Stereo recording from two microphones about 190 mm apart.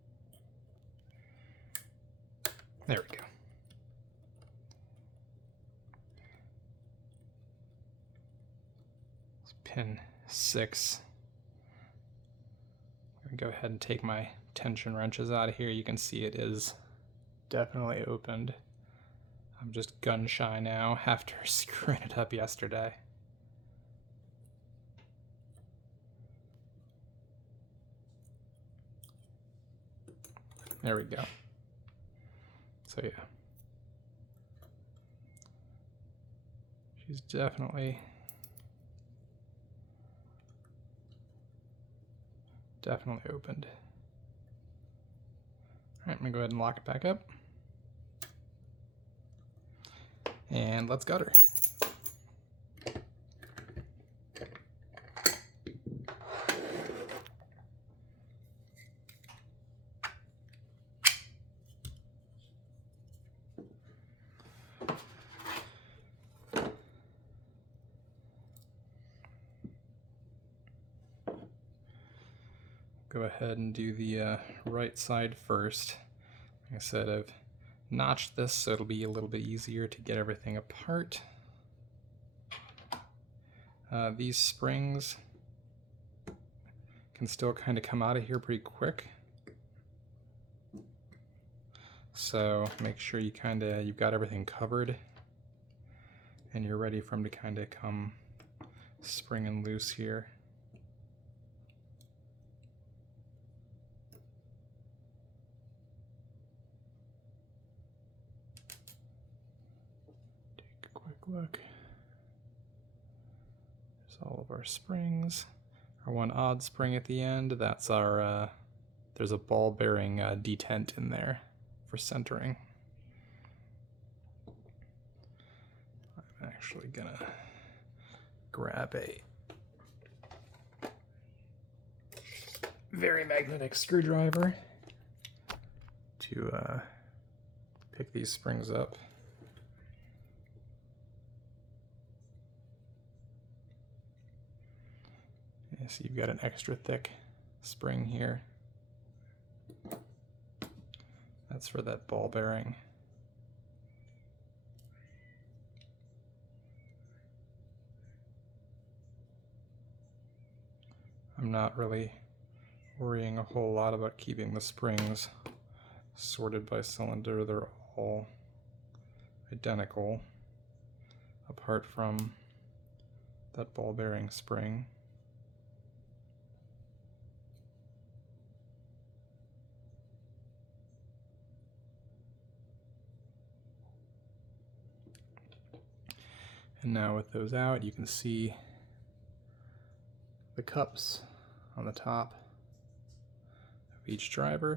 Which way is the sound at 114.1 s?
40° right (ahead or behind).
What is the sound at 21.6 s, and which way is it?
Speech, 35° right (ahead or behind).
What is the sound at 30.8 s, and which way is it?
Speech, 25° right (ahead or behind).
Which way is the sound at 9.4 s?
45° right (ahead or behind).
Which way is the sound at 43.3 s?
30° right (ahead or behind).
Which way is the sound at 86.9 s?
35° right (ahead or behind).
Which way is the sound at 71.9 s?
25° right (ahead or behind).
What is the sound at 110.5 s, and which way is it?
Whispering, 35° right (ahead or behind).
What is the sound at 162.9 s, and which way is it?
Speech, 35° right (ahead or behind).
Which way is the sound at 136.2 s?
15° right (ahead or behind).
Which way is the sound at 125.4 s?
35° right (ahead or behind).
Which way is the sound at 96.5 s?
40° right (ahead or behind).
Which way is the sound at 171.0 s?
35° right (ahead or behind).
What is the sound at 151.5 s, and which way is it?
Speech, 35° right (ahead or behind).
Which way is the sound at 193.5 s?
30° right (ahead or behind).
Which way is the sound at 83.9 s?
40° right (ahead or behind).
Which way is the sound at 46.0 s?
35° right (ahead or behind).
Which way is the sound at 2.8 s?
50° right (ahead or behind).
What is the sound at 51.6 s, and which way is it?
Music, 10° left (ahead or behind).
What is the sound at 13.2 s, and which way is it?
Speech, 35° right (ahead or behind).